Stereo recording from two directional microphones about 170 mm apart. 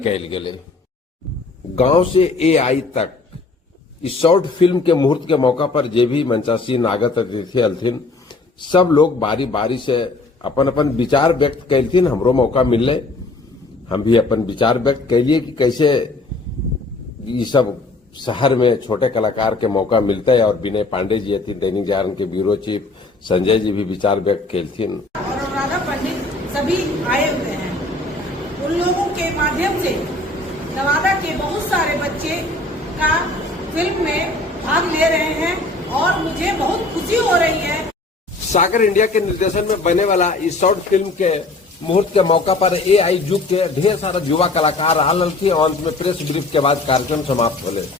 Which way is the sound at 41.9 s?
30° left (ahead or behind).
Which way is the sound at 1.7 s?
35° left (ahead or behind).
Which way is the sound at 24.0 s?
30° left (ahead or behind).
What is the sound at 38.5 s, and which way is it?
A man's voice, 45° left (ahead or behind).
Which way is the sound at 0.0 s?
35° left (ahead or behind).